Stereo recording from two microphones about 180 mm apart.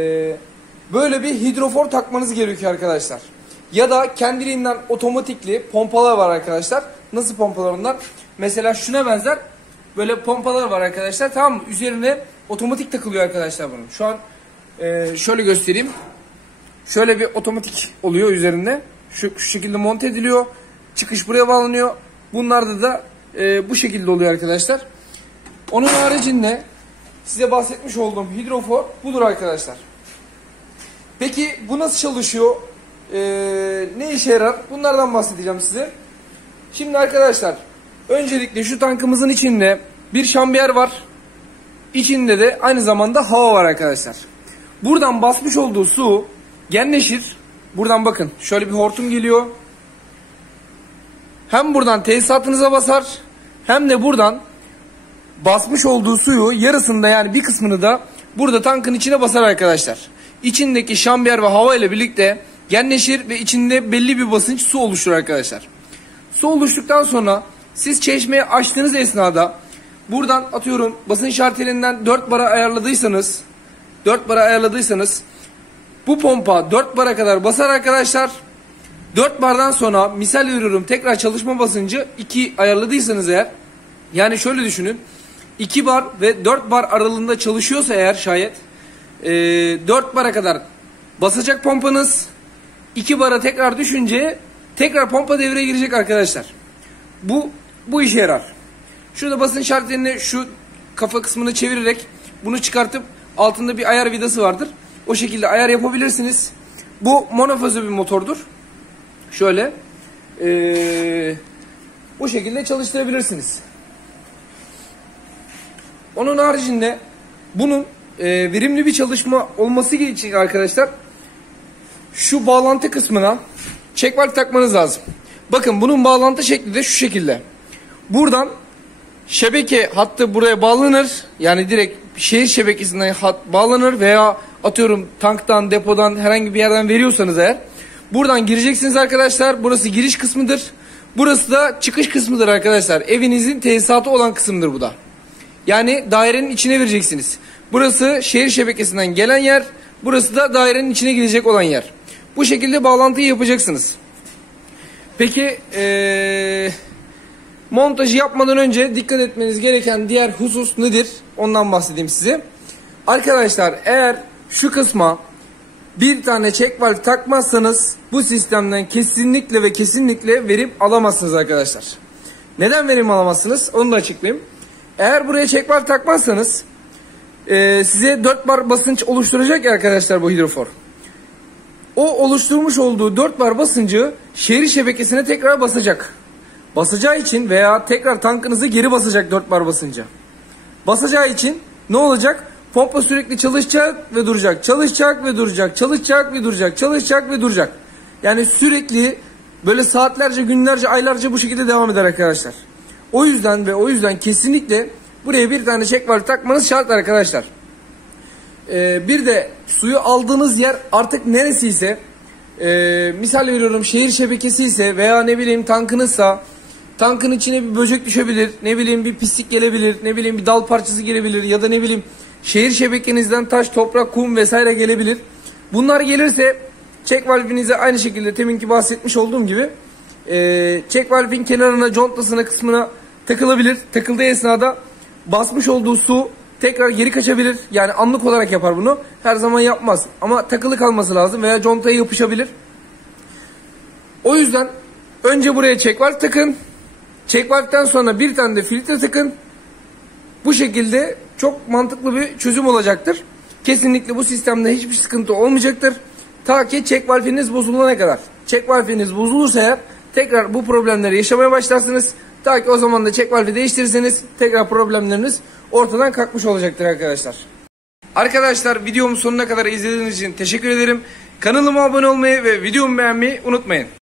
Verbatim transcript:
Ee, böyle bir hidrofor takmanız gerekiyor arkadaşlar. Ya da kendiliğinden otomatikli pompalar var arkadaşlar. Nasıl pompalar onlar? Mesela şuna benzer böyle pompalar var arkadaşlar, tamam mı? Üzerine otomatik takılıyor arkadaşlar bunun. Şu an e, şöyle göstereyim. Şöyle bir otomatik oluyor üzerinde. Şu, şu şekilde monte ediliyor. Çıkış buraya bağlanıyor. Bunlarda da e, bu şekilde oluyor arkadaşlar. Onun haricinde size bahsetmiş olduğum hidrofor budur arkadaşlar. Peki bu nasıl çalışıyor? Ee, ne işe yarar? Bunlardan bahsedeceğim size. Şimdi arkadaşlar, öncelikle şu tankımızın içinde bir şambiyer var. İçinde de aynı zamanda hava var arkadaşlar. Buradan basmış olduğu su genleşir. Buradan bakın şöyle bir hortum geliyor. Hem buradan tesisatınıza basar, hem de buradan basmış olduğu suyu yarısında, yani bir kısmını da burada tankın içine basar arkadaşlar. İçindeki şambiyer ve hava ile birlikte genleşir ve içinde belli bir basınç su oluşturur arkadaşlar. Su oluştuktan sonra siz çeşmeyi açtığınız esnada buradan atıyorum basınç şartelinden dört bara ayarladıysanız dört bara ayarladıysanız bu pompa dört bara kadar basar arkadaşlar. dört bardan sonra misal veriyorum, tekrar çalışma basıncı iki ayarladıysanız eğer, yani şöyle düşünün, iki bar ve dört bar aralığında çalışıyorsa eğer şayet e, dört bara kadar basacak pompanız. iki bara tekrar düşünce tekrar pompa devreye girecek arkadaşlar. Bu bu işe yarar. Şurada basınç şartlarını şu kafa kısmını çevirerek bunu çıkartıp altında bir ayar vidası vardır. O şekilde ayar yapabilirsiniz. Bu monofazlı bir motordur. Şöyle ee, bu şekilde çalıştırabilirsiniz. Onun haricinde bunun e, verimli bir çalışma olması için arkadaşlar şu bağlantı kısmına check valve takmanız lazım. Bakın bunun bağlantı şekli de şu şekilde. Buradan şebeke hattı buraya bağlanır. Yani direkt şehir şebekesinden hat bağlanır veya atıyorum tanktan, depodan, herhangi bir yerden veriyorsanız eğer buradan gireceksiniz arkadaşlar. Burası giriş kısmıdır. Burası da çıkış kısmıdır arkadaşlar. Evinizin tesisatı olan kısımdır bu da. Yani dairenin içine vereceksiniz. Burası şehir şebekesinden gelen yer. Burası da dairenin içine girecek olan yer. Bu şekilde bağlantıyı yapacaksınız. Peki ee, montajı yapmadan önce dikkat etmeniz gereken diğer husus nedir? Ondan bahsedeyim size. Arkadaşlar, eğer şu kısma bir tane check valve takmazsanız bu sistemden kesinlikle ve kesinlikle verim alamazsınız arkadaşlar. Neden verim alamazsınız? Onu da açıklayayım. Eğer buraya check valve takmazsanız e, size dört bar basınç oluşturacak ya arkadaşlar bu hidrofor. O oluşturmuş olduğu dört bar basıncı şehir şebekesine tekrar basacak. Basacağı için veya tekrar tankınızı geri basacak dört bar basınca. Basacağı için ne olacak? Pompa sürekli çalışacak ve duracak, çalışacak ve duracak, çalışacak ve duracak, çalışacak ve duracak. Yani sürekli böyle saatlerce, günlerce, aylarca bu şekilde devam eder arkadaşlar. O yüzden ve o yüzden kesinlikle buraya bir tane check valve takmanız şart arkadaşlar. Ee, bir de suyu aldığınız yer artık neresi ise, e, misal veriyorum şehir şebekesi ise veya ne bileyim tankınızsa, tankın içine bir böcek düşebilir, ne bileyim bir pislik gelebilir, ne bileyim bir dal parçası gelebilir ya da ne bileyim şehir şebekenizden taş, toprak, kum vesaire gelebilir. Bunlar gelirse check valve'inize aynı şekilde teminki bahsetmiş olduğum gibi e, check valve'in kenarına, contasına, kısmına takılabilir. Takıldığı esnada basmış olduğu su tekrar geri kaçabilir. Yani anlık olarak yapar bunu. Her zaman yapmaz. Ama takılı kalması lazım veya contaya yapışabilir. O yüzden önce buraya check valve takın. Check valve'den sonra bir tane de filtre takın. Bu şekilde çok mantıklı bir çözüm olacaktır. Kesinlikle bu sistemde hiçbir sıkıntı olmayacaktır. Ta ki check valve'iniz bozulana kadar. Check valve'iniz bozulursa eğer tekrar bu problemleri yaşamaya başlarsınız. Ta ki o zaman da check valve'i değiştirirseniz tekrar problemleriniz ortadan kalkmış olacaktır arkadaşlar. Arkadaşlar, videomu sonuna kadar izlediğiniz için teşekkür ederim. Kanalıma abone olmayı ve videomu beğenmeyi unutmayın.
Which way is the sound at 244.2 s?
25° right (ahead or behind).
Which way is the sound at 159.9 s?
30° right (ahead or behind).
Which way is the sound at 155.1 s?
10° right (ahead or behind).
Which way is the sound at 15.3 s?
50° right (ahead or behind).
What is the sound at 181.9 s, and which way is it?
Speech, 25° right (ahead or behind).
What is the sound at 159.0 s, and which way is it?
Speech, 20° right (ahead or behind).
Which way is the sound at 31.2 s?
Centre (ahead or behind).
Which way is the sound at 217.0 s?
25° right (ahead or behind).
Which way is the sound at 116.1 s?
5° right (ahead or behind).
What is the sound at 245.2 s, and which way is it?
A man's voice, 15° right (ahead or behind).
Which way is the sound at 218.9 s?
20° right (ahead or behind).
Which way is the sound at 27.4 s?
5° left (ahead or behind).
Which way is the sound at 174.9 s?
15° right (ahead or behind).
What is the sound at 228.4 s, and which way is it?
A man's voice, 10° right (ahead or behind).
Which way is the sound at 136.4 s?
5° left (ahead or behind).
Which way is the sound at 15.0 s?
35° right (ahead or behind).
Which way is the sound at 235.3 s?
10° right (ahead or behind).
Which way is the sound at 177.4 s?
15° right (ahead or behind).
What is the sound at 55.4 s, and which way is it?
A man's voice, 15° right (ahead or behind).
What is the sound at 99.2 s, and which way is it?
Speech, centre (ahead or behind).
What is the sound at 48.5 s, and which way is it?
A man's voice, centre (ahead or behind).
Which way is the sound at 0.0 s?
5° right (ahead or behind).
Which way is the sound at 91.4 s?
5° right (ahead or behind).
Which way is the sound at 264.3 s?
15° right (ahead or behind).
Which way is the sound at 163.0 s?
15° right (ahead or behind).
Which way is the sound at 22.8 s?
10° right (ahead or behind).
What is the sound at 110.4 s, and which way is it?
Mantra, 15° left (ahead or behind).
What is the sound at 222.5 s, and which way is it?
A man's voice, 5° right (ahead or behind).